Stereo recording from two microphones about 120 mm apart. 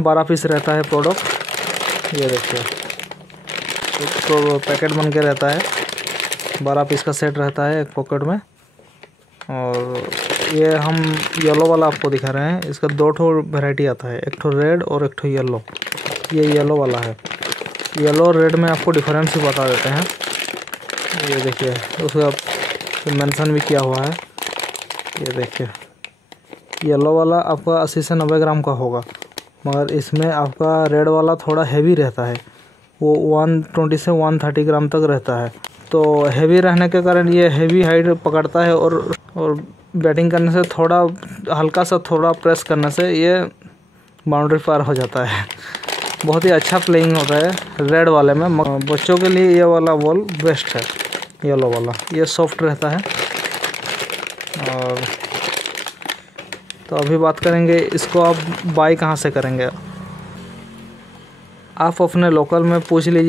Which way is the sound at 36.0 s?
Centre (ahead or behind).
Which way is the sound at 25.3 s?
25° left (ahead or behind).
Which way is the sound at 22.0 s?
5° left (ahead or behind).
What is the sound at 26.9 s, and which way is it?
Speech, 20° left (ahead or behind).